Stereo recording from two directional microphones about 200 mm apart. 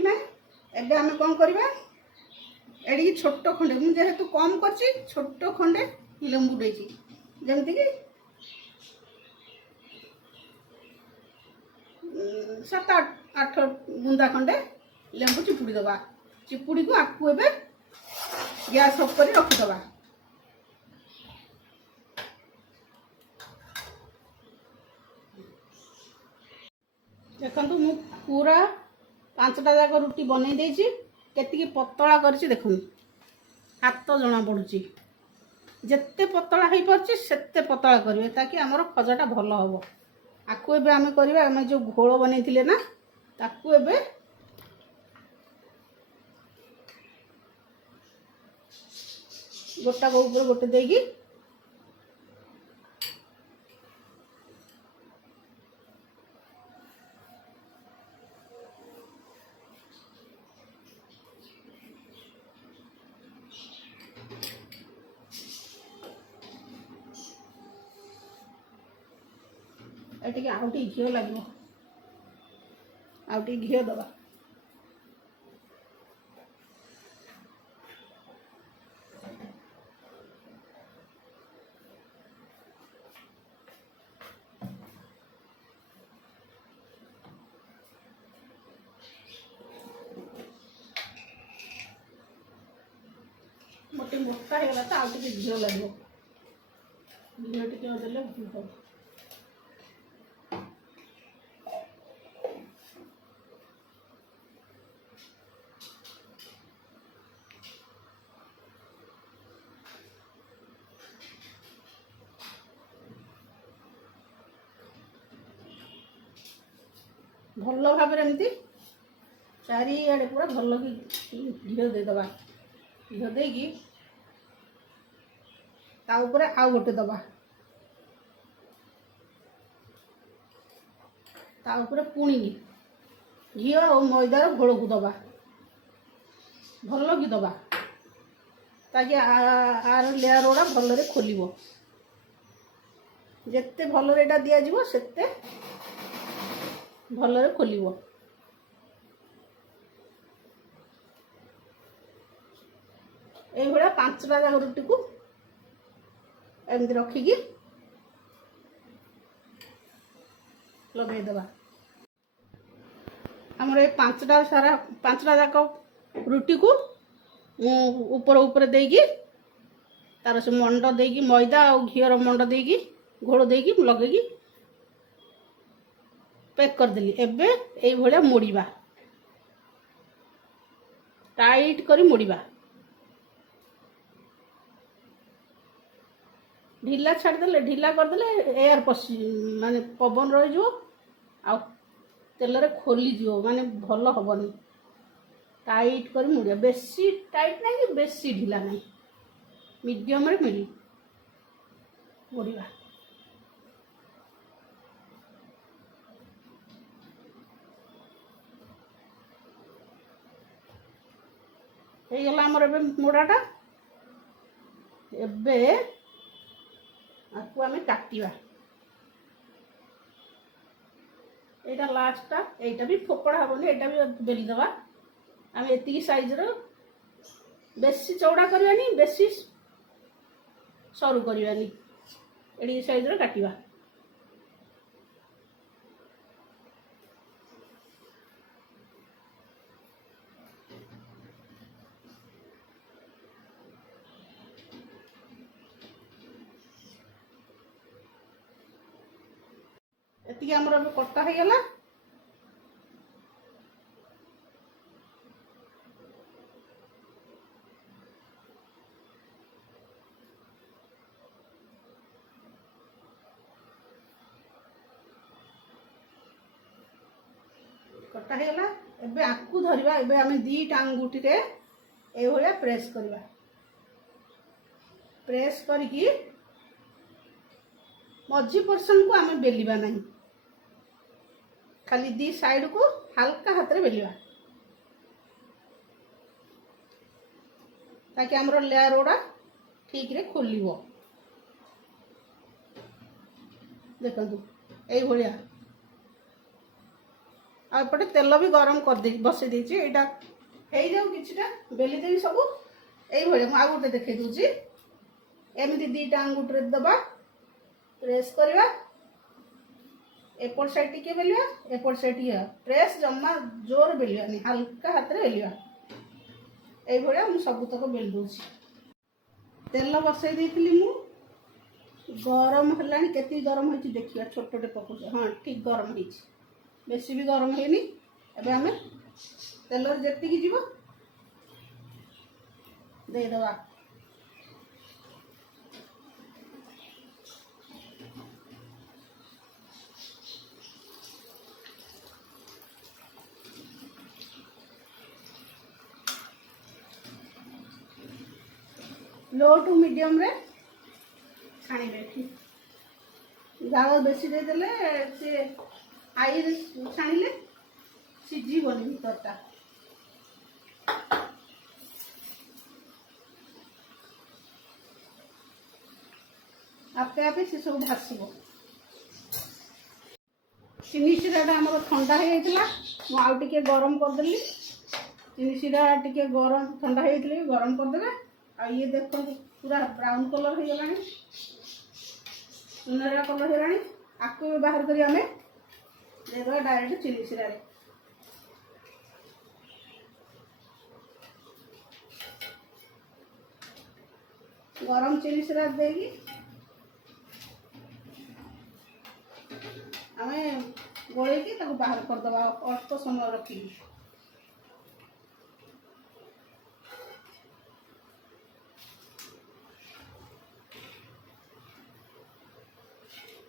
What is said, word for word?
ना एबे आमे कोन करबा एडी छोट खंडे मु जेहेतु कम करछि छोट खंडे लेंबू देछि जेमति कि सात आठ बुंदा खंडे लेंबू चिपुड़ी दबा चिपुड़ी को आपको एबे गैस ऑफ कर रखी दबा देखंतु मु पूरा पांचटा जाक रुटी बनै देछि केतिकी पतला करछि देखुन हाथ तो जना पड़ुछि जेते पतला है परछि सेते पतला करिवे ताकि हमर खजाटा भलो होबो आकु एबे आमे करबा आमे जो घोळ बनैथिले ना ताकु एबे गोटा को ऊपर गोटे देगी एटिके आउटी घियो लागो आउटी घियो दबा मोटे मोटा है तो आउटी घियो लागो घियो टिके देले भल हो भल भाव एमती चारिआडे पूरा भल कि घिओ देदबा घिओ देकी ता ऊपर आउ गोटे दबा ता ऊपर पुणी घिओ और मैदार घोल को दबा भल कि दबा ताकि आर लेयर गुड़ा भल खोल जिते भल दिया दिज्व सेते भल खोल ये पांचटा जाक रुटी को एमती रखिकी लगेदबा आमर ये पांचटा सारा पांचटा जाक रुटी को ऊपर ऊपर देकी तार से मंड देकी मैदा और घीर मंड देकी घोल देकी लगे पैक करदेली एबे एई भलिया मोड़ीबा टाइट करी मोड़ीबा ढिला छाड़देले ढिला करदेले एयर पशि माने पवन रही जो आ तेल खोली जो माने भल हबनी टाइट करी मोड़िया बेसी टाइट नहीं कि बेसी ढिला नहीं मीडियम रे मिली मोड़ीबा गला आमर ए मोड़ाटा एबे आपको आम काटिबा ଏଇଟା ଲାଷ୍ଟଟା, ଏଇଟା ବି ଫୋପଡ଼ା ହେବନି, ଏଇଟା ବି ବେଲି ଦେବା। ଆମେ ଏତିକି ସାଇଜ୍ର, ବେଶୀ ଚଉଡ଼ା କରିବାନି, ବେଶୀ ସରୁ କରିବାନି, ଏତିକି ସାଇଜ୍ର କାଟିବା। ଏତିକି ଆମର ଏବେ କଟା ହେଇଗଲା। कटा हैगला एबे आकु धरिबा एबे आमे दीटा अंगुठी रे ए होया प्रेस करबा प्रेस करिकी मझी पोर्शन को आमे बेलिबा नहीं खाली दी साइड को हल्का हाथ रे बेलिबा ताकि हमरो लेयर ओडा ठीक रे खोलिबो देखंतु एई भलिया आपटे तेल भी गरम कर दे बसे देछि एटा हे जाऊ किछटा बेली देबी सब एई भलिया म आ गोटे देखे दूची एमिति दीटा अंगुठ रे दबा प्रेस करबा एपट साइड टिके बेलिया एपट साइड टिके प्रेस जम्मा जोर बेलिया नहीं हल्का हाथ रे बेलिया एई भलिया म सब तक बेल दूची तेल बसई देथिली मु गरम हलानी केती गरम होइछि देखिया छोटटे पकुछ हां ठीक गरम होइछि बेसी भी गरम हेनी एबे हमें तेल जेती की जीवो दे दवा लो टू मीडियम रे छाणी बेठी जाओ बेसी दे देले से आई छाणिले सीझी बनी भीतरटा आपे आपे से सब भासीबो चिनी सिराटा हमर ठंडा हे जाइतला मु आउ टिके गरम कर देली चिनी सिरा टिके गरम ठंडा हे जाइतले गरम कर देबे आ ये देखो पूरा ब्राउन कलर हो गलानी सुनहरा कलर हो गलानी आको बाहर करी हमें दे दो डायरेक्ट चिली सिरा रे गरम चिली सिरा देगी हमें गोले की ताको बाहर कर दबा अल्प समय रखी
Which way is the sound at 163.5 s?
65° right (ahead or behind).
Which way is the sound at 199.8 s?
55° right (ahead or behind).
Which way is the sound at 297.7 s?
55° right (ahead or behind).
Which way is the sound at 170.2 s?
60° right (ahead or behind).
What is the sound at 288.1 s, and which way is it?
A woman's voice, 55° right (ahead or behind).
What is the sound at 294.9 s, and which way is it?
Speech, 60° right (ahead or behind).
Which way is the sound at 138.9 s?
60° right (ahead or behind).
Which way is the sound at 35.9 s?
65° right (ahead or behind).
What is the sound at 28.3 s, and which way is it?
A woman's voice, 50° right (ahead or behind).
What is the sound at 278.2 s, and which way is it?
Speech, 65° right (ahead or behind).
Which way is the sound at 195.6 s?
55° right (ahead or behind).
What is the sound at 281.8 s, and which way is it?
A woman's voice, 60° right (ahead or behind).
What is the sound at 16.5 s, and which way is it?
A woman's voice, 60° right (ahead or behind).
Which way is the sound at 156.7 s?
55° right (ahead or behind).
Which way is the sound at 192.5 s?
55° right (ahead or behind).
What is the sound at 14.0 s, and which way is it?
A woman's voice, 65° right (ahead or behind).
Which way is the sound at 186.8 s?
55° right (ahead or behind).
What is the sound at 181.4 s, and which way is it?
A woman's voice, 60° right (ahead or behind).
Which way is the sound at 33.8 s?
60° right (ahead or behind).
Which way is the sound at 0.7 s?
60° right (ahead or behind).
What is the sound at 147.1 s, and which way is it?
A woman's voice, 65° right (ahead or behind).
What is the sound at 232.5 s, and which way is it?
A woman's voice, 60° right (ahead or behind).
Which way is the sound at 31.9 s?
55° right (ahead or behind).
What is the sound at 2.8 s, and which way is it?
A woman's voice, 60° right (ahead or behind).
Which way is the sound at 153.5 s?
55° right (ahead or behind).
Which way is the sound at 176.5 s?
60° right (ahead or behind).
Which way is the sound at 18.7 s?
60° right (ahead or behind).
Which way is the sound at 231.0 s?
60° right (ahead or behind).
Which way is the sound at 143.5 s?
60° right (ahead or behind).